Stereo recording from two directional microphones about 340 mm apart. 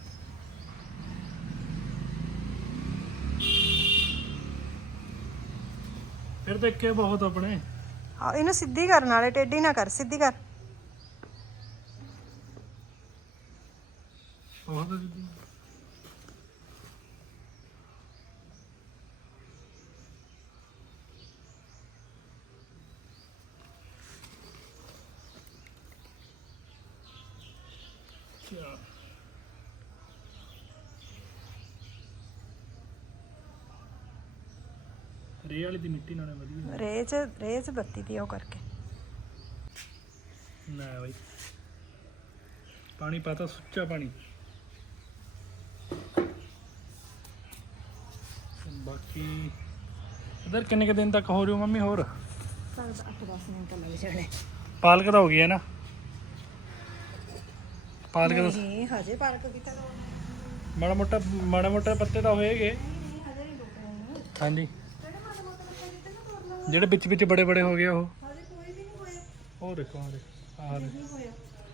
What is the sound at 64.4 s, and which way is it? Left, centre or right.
Speech, centre.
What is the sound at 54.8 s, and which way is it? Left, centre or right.
Speech, centre.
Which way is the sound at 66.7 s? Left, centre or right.
Centre.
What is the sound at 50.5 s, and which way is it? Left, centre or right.
Speech, centre.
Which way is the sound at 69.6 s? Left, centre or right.
Centre.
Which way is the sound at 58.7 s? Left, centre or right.
Right.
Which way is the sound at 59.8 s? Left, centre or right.
Centre.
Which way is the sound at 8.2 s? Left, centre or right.
Centre.